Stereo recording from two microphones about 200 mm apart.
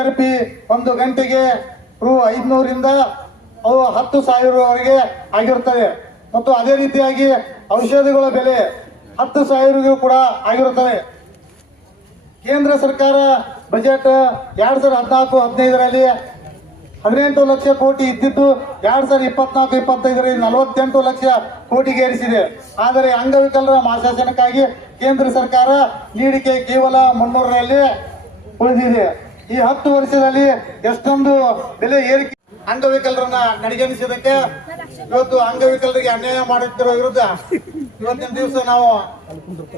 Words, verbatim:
ಒಂದು ಗಂಟೆಗೆ ರು ಐದುನೂರಿಂದ ಅವು ಹತ್ತು ಸಾವಿರವರೆಗೆ ಆಗಿರುತ್ತದೆ. ಮತ್ತು ಅದೇ ರೀತಿಯಾಗಿ ಔಷಧಿಗಳ ಬೆಲೆ ಹತ್ತು ಸಾವಿರಗೂ ಕೂಡ ಆಗಿರುತ್ತದೆ. ಕೇಂದ್ರ ಸರ್ಕಾರ ಬಜೆಟ್ ಎರಡ್ ಸಾವಿರದ ಹದಿನಾಲ್ಕು ಹದಿನೈದರಲ್ಲಿ ಹದಿನೆಂಟು ಲಕ್ಷ ಕೋಟಿ ಇದ್ದಿದ್ದು ಎರಡ್ ಸಾವಿರದ ಇಪ್ಪತ್ನಾಲ್ಕು ಇಪ್ಪತ್ತೈದರಲ್ಲಿ ನಲವತ್ತೆಂಟು ಲಕ್ಷ ಕೋಟಿಗೆ ಏರಿಸಿದೆ. ಆದರೆ ಅಂಗವಿಕಲರ ಮಾಸಾಸನಕ್ಕಾಗಿ ಕೇಂದ್ರ ಸರ್ಕಾರ ನೀಡಿಕೆ ಕೇವಲ ಮುನ್ನೂರರಲ್ಲಿ ಉಳಿದಿದೆ. ಈ ಹತ್ತು ವರ್ಷದಲ್ಲಿ ಎಷ್ಟೊಂದು ಬೆಲೆ ಏರಿಕೆ ಅಂಗವಿಕಲರನ್ನ ಕಡೆಗಣಿಸಿದಕ್ಕೆ ಇವತ್ತು ಅಂಗವಿಕಲರಿಗೆ ಅನ್ಯಾಯ ಮಾಡುತ್ತಿರುವ ವಿರುದ್ಧ ಇವತ್ತಿನ ದಿವಸ ನಾವು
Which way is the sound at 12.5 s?
35° left (ahead or behind).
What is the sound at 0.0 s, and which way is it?
A man's voice, 30° left (ahead or behind).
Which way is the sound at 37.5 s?
30° left (ahead or behind).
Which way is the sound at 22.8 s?
25° left (ahead or behind).